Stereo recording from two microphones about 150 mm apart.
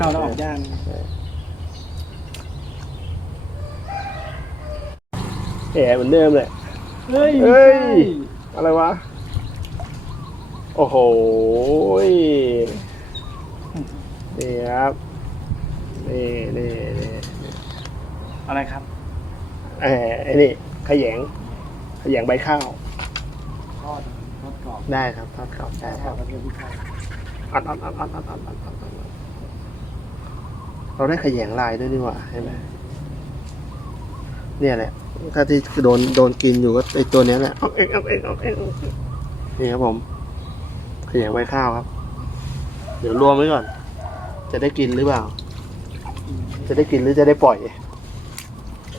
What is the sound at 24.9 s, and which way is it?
Speech, 10° left (ahead or behind).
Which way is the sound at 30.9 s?
10° left (ahead or behind).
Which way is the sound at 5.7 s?
15° left (ahead or behind).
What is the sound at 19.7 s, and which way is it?
A man's voice, 20° left (ahead or behind).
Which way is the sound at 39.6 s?
15° left (ahead or behind).